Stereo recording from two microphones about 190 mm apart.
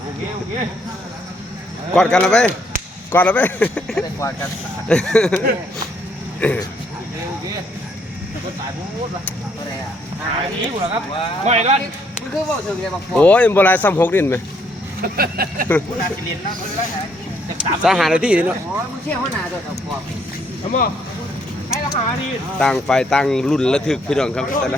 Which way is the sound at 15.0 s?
50° right (ahead or behind).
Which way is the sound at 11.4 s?
35° right (ahead or behind).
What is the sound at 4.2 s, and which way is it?
Speech, 15° left (ahead or behind).